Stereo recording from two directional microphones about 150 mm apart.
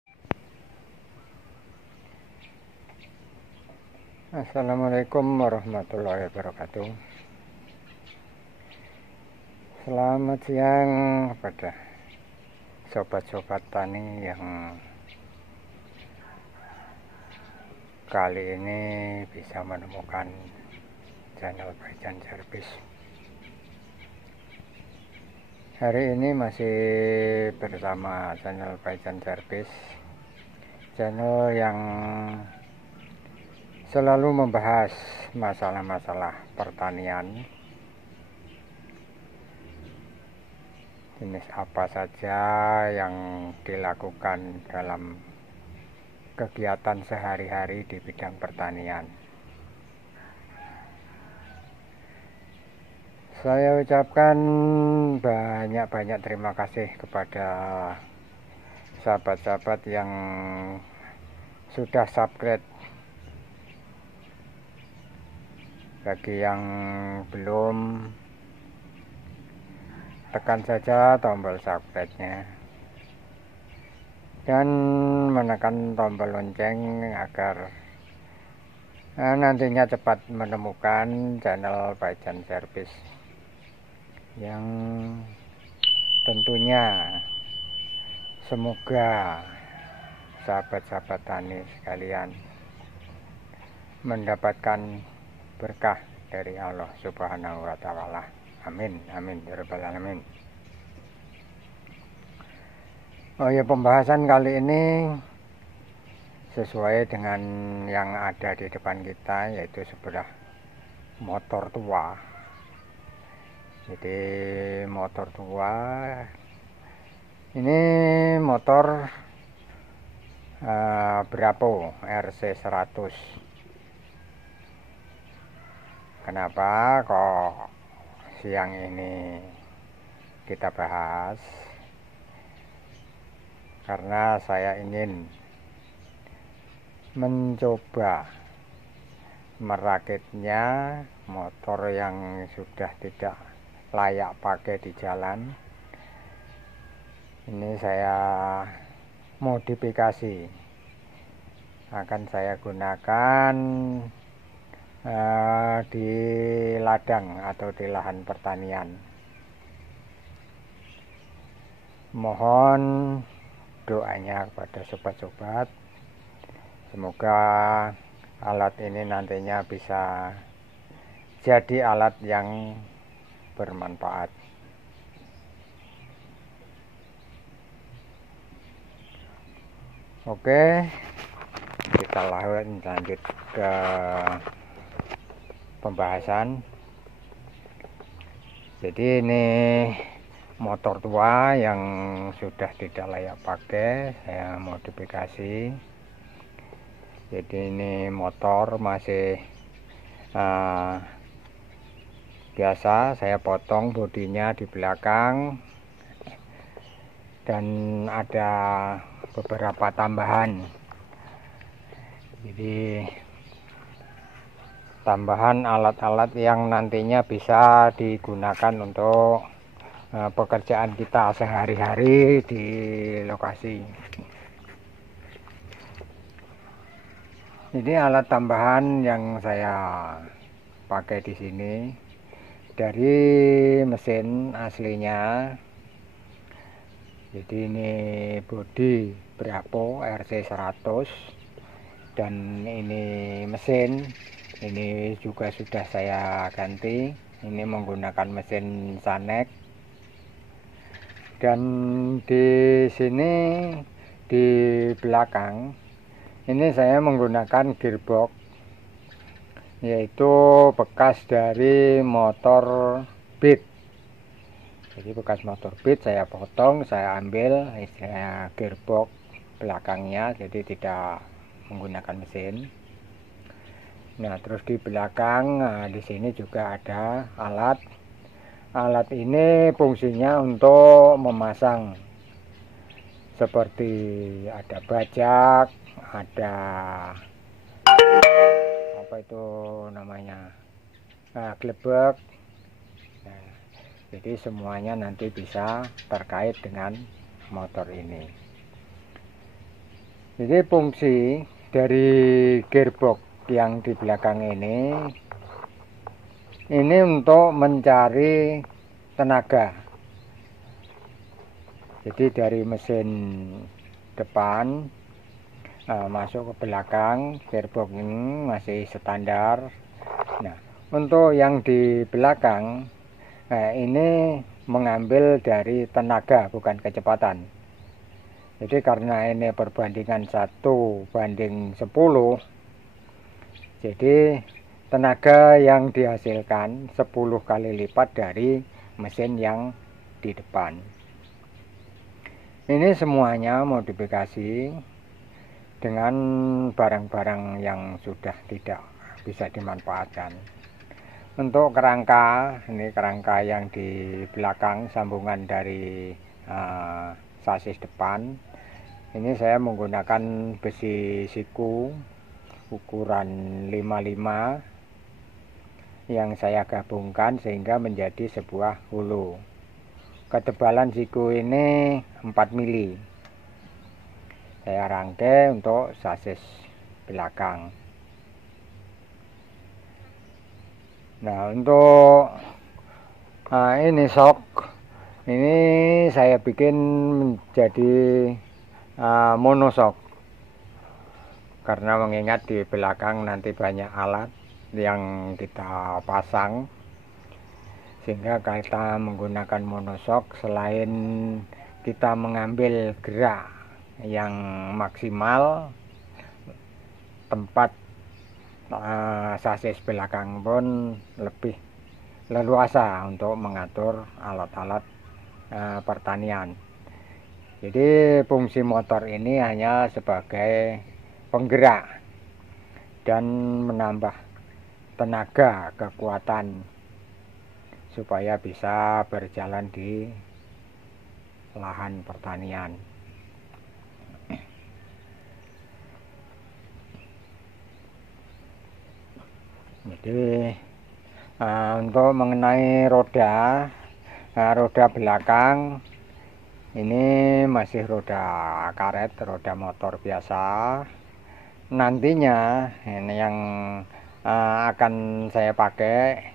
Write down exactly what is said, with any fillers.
Assalamualaikum warahmatullahi wabarakatuh. Selamat siang kepada sobat-sobat tani yang kali ini bisa menemukan channel Baijan Service. Hari ini masih bersama channel Baijan Service, channel yang selalu membahas masalah-masalah pertanian, jenis apa saja yang dilakukan dalam kegiatan sehari-hari di bidang pertanian. Saya ucapkan banyak-banyak terima kasih kepada sahabat-sahabat yang sudah subscribe. Bagi yang belum, tekan saja tombol subscribe-nya dan menekan tombol lonceng agar nah, nantinya cepat menemukan channel Baijan Service yang tentunya semoga sahabat-sahabat tani sekalian mendapatkan berkah dari Allah Subhanahu wa Ta'ala. Amin, amin, ya rabbal alamin. Oh ya, pembahasan kali ini sesuai dengan yang ada di depan kita, yaitu sebuah motor tua. Jadi motor tua ini motor uh, Bravo R C seratus. Kenapa kok siang ini kita bahas? Karena saya ingin mencoba merakitnya motor yang sudah tidak layak pakai di jalan. Ini saya modifikasi, akan saya gunakan uh, di ladang atau di lahan pertanian. Mohon doanya kepada sobat-sobat, semoga alat ini nantinya bisa jadi alat yang bermanfaat. Oke, kita lanjut ke pembahasan. Jadi ini motor tua yang sudah tidak layak pakai, saya modifikasi. Jadi ini motor masih uh, biasa, saya potong bodinya di belakang dan ada beberapa tambahan. Jadi tambahan alat-alat yang nantinya bisa digunakan untuk uh, pekerjaan kita sehari-hari di lokasi. Jadi alat tambahan yang saya pakai di sini dari mesin aslinya Jadi ini bodi Bravo R C seratus, dan ini mesin ini juga sudah saya ganti. Ini menggunakan mesin Sanek, dan di sini di belakang ini saya menggunakan gearbox, yaitu bekas dari motor Beat. Jadi bekas motor Beat saya potong, saya ambil istilahnya gearbox belakangnya, jadi tidak menggunakan mesin. Nah, terus di belakang, nah, di sini juga ada alat. Alat ini fungsinya untuk memasang, seperti ada bajak, ada apa itu namanya, nah, glebek. Nah, jadi semuanya nanti bisa terkait dengan motor ini. Jadi fungsi dari gearbox yang di belakang ini ini untuk mencari tenaga. Jadi dari mesin depan uh, masuk ke belakang, gearbox ini masih standar. Nah, untuk yang di belakang uh, ini mengambil dari tenaga, bukan kecepatan. Jadi karena ini perbandingan satu banding sepuluh, jadi tenaga yang dihasilkan sepuluh kali lipat dari mesin yang di depan. Ini semuanya modifikasi dengan barang-barang yang sudah tidak bisa dimanfaatkan. Untuk kerangka, ini kerangka yang di belakang sambungan dari uh, sasis depan. Ini saya menggunakan besi siku ukuran lima puluh lima yang saya gabungkan sehingga menjadi sebuah hulu. Ketebalan siku ini empat mili. Saya rangkai untuk sasis belakang. Nah, untuk nah ini sok ini saya bikin menjadi uh, monosok, karena mengingat di belakang nanti banyak alat yang kita pasang, sehingga kita menggunakan monosok. Selain kita mengambil gerak yang maksimal, tempat uh, sasis belakang pun lebih leluasa untuk mengatur alat-alat uh, pertanian. Jadi fungsi motor ini hanya sebagai penggerak dan menambah tenaga, kekuatan supaya bisa berjalan di lahan pertanian. Jadi uh, untuk mengenai roda, uh, roda belakang ini masih roda karet, roda motor biasa. Nantinya ini yang uh, akan saya pakai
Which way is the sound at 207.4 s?
5° right (ahead or behind).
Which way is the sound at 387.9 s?
10° right (ahead or behind).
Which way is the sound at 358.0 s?
10° right (ahead or behind).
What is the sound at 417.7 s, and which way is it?
Speech, centre (ahead or behind).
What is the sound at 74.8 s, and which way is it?
Speech, 10° left (ahead or behind).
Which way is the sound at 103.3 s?
Centre (ahead or behind).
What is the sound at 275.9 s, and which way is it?
Speech, centre (ahead or behind).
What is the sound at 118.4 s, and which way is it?
Speech, 5° right (ahead or behind).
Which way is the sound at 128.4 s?
20° right (ahead or behind).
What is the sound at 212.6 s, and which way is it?
Speech, 5° right (ahead or behind).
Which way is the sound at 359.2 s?
Centre (ahead or behind).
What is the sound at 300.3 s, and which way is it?
Speech, centre (ahead or behind).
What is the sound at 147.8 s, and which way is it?
Speech, 20° right (ahead or behind).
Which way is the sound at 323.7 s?
Centre (ahead or behind).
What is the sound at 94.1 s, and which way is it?
A man's voice, 10° right (ahead or behind).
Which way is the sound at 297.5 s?
5° right (ahead or behind).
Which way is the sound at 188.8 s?
Centre (ahead or behind).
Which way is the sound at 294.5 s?
5° right (ahead or behind).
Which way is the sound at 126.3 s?
10° right (ahead or behind).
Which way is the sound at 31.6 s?
20° right (ahead or behind).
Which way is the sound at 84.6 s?
20° left (ahead or behind).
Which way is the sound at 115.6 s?
10° right (ahead or behind).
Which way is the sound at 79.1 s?
Centre (ahead or behind).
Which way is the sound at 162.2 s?
10° right (ahead or behind).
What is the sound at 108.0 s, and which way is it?
A man's voice, 10° right (ahead or behind).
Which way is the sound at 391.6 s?
5° right (ahead or behind).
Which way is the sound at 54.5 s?
20° left (ahead or behind).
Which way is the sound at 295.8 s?
25° right (ahead or behind).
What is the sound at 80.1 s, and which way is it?
Speech, 10° right (ahead or behind).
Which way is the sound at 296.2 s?
10° right (ahead or behind).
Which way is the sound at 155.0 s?
15° right (ahead or behind).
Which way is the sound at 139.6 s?
20° right (ahead or behind).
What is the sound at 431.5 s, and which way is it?
Speech, 5° right (ahead or behind).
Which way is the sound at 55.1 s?
5° right (ahead or behind).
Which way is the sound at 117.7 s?
25° right (ahead or behind).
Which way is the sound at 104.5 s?
25° right (ahead or behind).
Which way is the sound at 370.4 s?
5° right (ahead or behind).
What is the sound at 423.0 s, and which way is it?
Speech, centre (ahead or behind).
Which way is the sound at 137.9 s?
15° right (ahead or behind).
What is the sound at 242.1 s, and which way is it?
Speech, 5° right (ahead or behind).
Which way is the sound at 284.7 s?
5° right (ahead or behind).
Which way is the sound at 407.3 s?
5° right (ahead or behind).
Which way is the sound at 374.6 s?
5° right (ahead or behind).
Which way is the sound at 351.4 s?
5° right (ahead or behind).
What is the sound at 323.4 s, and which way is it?
Speech, 15° right (ahead or behind).